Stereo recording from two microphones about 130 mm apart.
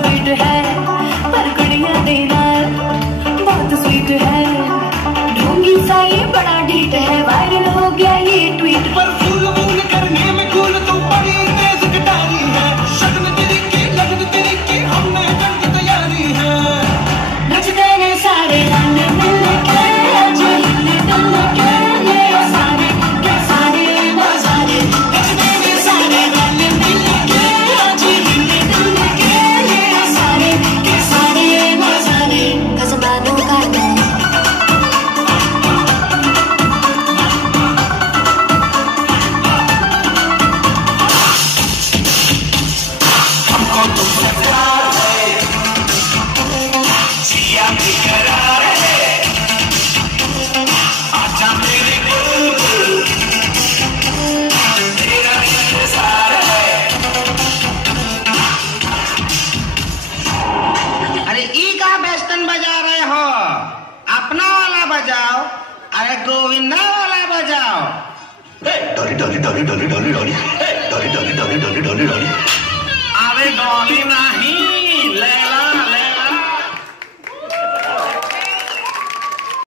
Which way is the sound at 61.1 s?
55° right (ahead or behind).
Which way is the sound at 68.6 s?
35° right (ahead or behind).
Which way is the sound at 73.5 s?
50° right (ahead or behind).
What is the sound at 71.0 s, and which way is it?
Speech, 40° right (ahead or behind).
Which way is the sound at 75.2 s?
45° right (ahead or behind).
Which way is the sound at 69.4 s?
15° left (ahead or behind).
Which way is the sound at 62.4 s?
35° right (ahead or behind).